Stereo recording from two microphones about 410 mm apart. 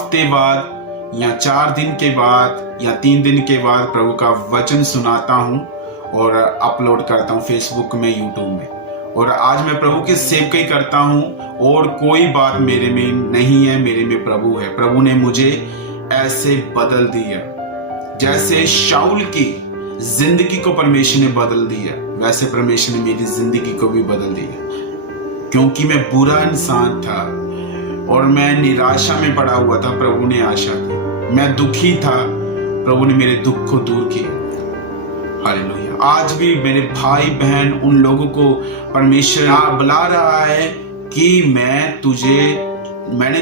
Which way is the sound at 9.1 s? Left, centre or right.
Left.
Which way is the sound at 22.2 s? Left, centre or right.
Left.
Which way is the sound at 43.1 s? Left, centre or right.
Left.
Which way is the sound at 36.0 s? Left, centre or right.
Left.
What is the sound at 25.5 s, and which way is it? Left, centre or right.
Speech, left.